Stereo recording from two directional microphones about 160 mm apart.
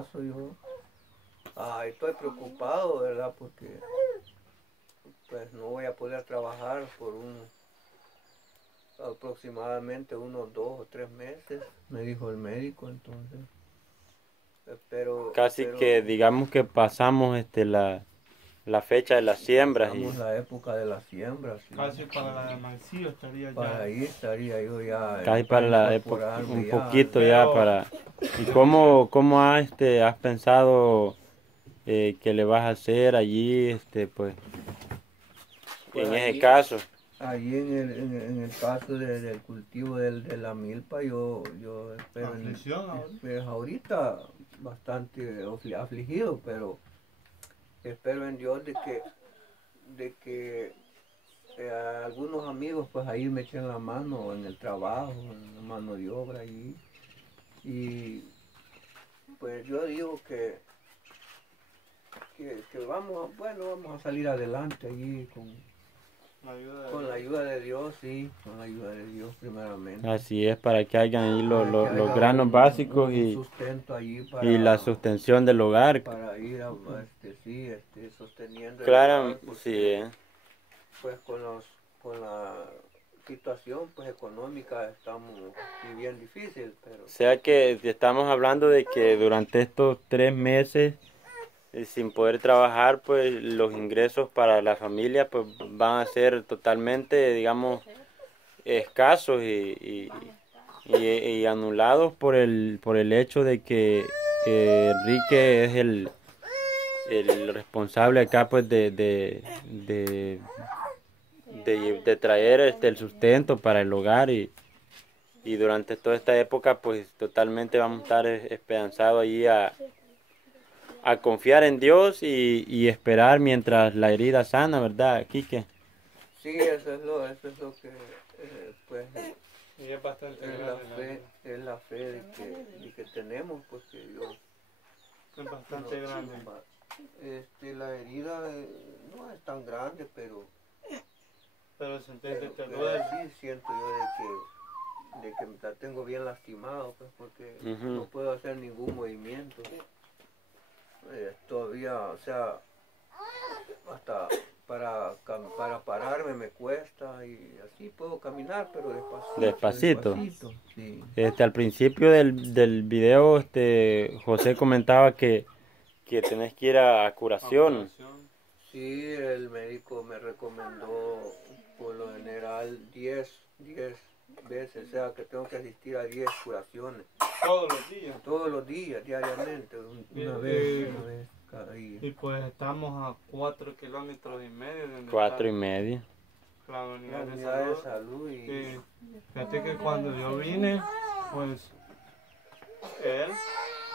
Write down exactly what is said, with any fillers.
Su hijo, ay, estoy preocupado, ¿verdad? Porque pues no voy a poder trabajar por un aproximadamente unos dos o tres meses, me dijo el médico. Entonces pero casi pero, que digamos que pasamos este la la fecha de las siembras y la época de las siembras, sí. Casi para la de Mancillo estaría para ya para ahí estaría yo ya casi para la época un ya, poquito pero, ya para y cómo cómo has este has pensado eh, que le vas a hacer allí este pues, pues en allí, ese caso allí en el, en, en el caso de, del cultivo del, de la milpa yo yo espero en, pues ahorita bastante afligido, pero espero en Dios de que de que eh, algunos amigos pues ahí me echen la mano en el trabajo, en la mano de obra allí. Y pues yo digo que, que, que vamos, bueno, vamos a salir adelante allí con, la ayuda, de con la ayuda de Dios, sí, con la ayuda de Dios primeramente. Así es, para que hayan ahí los, los, los granos un, básicos un y, sustento allí para, y la sostención del hogar. Para ir a, este, sí, este, sosteniendo claro, el hogar. Porque, sí, eh. Pues con, los, con la situación pues económica estamos bien difícil, pero... O sea que estamos hablando de que durante estos tres meses eh, sin poder trabajar, pues los ingresos para la familia pues van a ser totalmente, digamos, escasos y, y, y, y anulados por el por el hecho de que eh, Enrique es el, el responsable acá pues de, de, de De, de traer este, el sustento para el hogar y, y durante toda esta época pues totalmente vamos a estar esperanzados allí a, a confiar en Dios y, y esperar mientras la herida sana, ¿verdad, Quique? Sí, eso es lo, eso es lo que eh, pues y es, bastante es, la fe, es la fe de que, de que tenemos, porque Dios es bastante no, grande. Este, la herida eh, no es tan grande, pero Pero, pero, que pero sí siento yo de que, de que me la tengo bien lastimado, pues, porque uh-huh. no puedo hacer ningún movimiento. Eh, todavía, o sea, hasta para, para pararme me cuesta y así puedo caminar, pero despacito. Despacito. despacito sí. Este, al principio del, del video, este, José comentaba que, que tenés que ir a, a curación. Sí, el médico me recomendó por lo general diez veces, o sea que tengo que asistir a diez curaciones. ¿Todos los días? Todos los días, diariamente, una y, vez, una vez cada día. Y pues estamos a cuatro kilómetros y medio. De cuatro y medio. La unidad, la unidad de salud. De salud y... y fíjate que cuando yo vine, pues él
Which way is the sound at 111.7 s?
5° left (ahead or behind).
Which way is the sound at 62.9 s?
5° left (ahead or behind).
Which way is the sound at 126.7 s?
Centre (ahead or behind).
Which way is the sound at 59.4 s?
10° left (ahead or behind).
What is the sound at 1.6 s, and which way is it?
Speech, centre (ahead or behind).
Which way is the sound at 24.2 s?
Centre (ahead or behind).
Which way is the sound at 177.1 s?
10° right (ahead or behind).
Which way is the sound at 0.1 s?
5° left (ahead or behind).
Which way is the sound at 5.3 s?
Centre (ahead or behind).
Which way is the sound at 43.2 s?
Centre (ahead or behind).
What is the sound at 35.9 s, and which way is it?
Speech, centre (ahead or behind).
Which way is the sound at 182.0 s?
35° left (ahead or behind).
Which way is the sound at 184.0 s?
15° left (ahead or behind).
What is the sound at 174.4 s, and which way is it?
Speech, centre (ahead or behind).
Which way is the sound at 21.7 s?
45° left (ahead or behind).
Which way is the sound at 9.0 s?
Centre (ahead or behind).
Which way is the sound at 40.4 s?
Centre (ahead or behind).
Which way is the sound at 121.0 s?
5° left (ahead or behind).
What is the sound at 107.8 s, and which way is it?
Speech, centre (ahead or behind).